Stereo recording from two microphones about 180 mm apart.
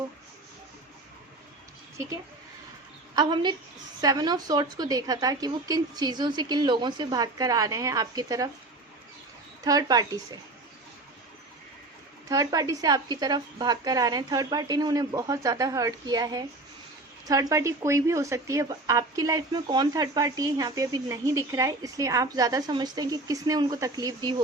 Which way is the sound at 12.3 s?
20° right (ahead or behind).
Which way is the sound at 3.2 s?
25° right (ahead or behind).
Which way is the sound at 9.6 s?
20° right (ahead or behind).